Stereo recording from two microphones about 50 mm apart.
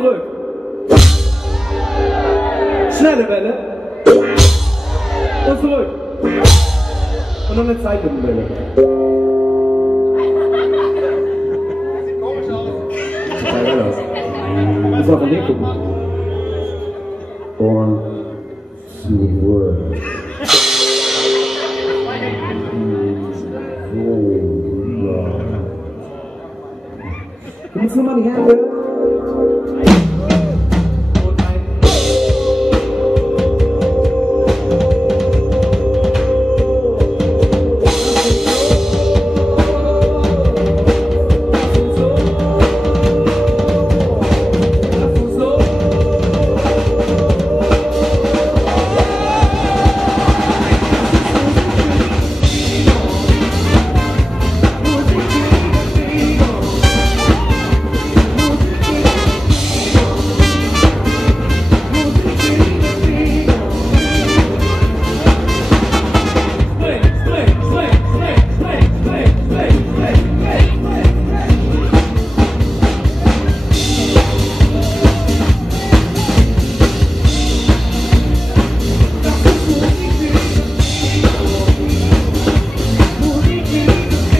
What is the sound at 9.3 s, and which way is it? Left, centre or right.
Music, centre.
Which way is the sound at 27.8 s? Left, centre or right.
Left.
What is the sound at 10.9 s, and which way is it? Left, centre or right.
Music, centre.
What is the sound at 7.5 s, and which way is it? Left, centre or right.
A man's voice, centre.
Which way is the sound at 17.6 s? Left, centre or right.
Left.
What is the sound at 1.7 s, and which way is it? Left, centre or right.
Music, centre.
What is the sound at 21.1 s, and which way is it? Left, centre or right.
Music, centre.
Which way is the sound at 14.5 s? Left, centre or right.
Centre.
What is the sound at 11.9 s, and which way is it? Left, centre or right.
Music, left.